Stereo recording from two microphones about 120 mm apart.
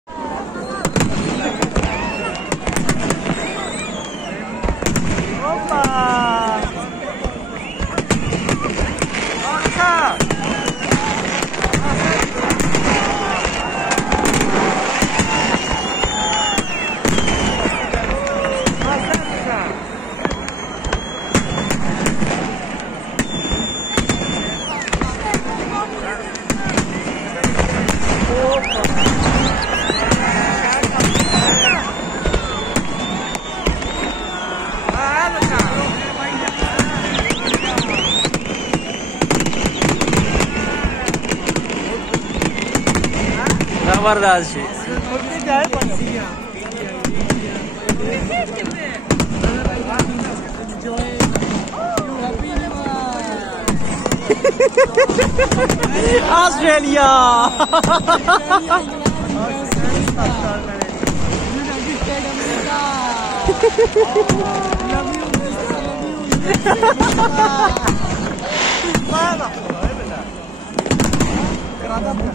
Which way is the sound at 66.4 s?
5° right (ahead or behind).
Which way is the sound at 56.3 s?
Centre (ahead or behind).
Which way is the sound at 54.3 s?
20° right (ahead or behind).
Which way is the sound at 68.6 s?
45° left (ahead or behind).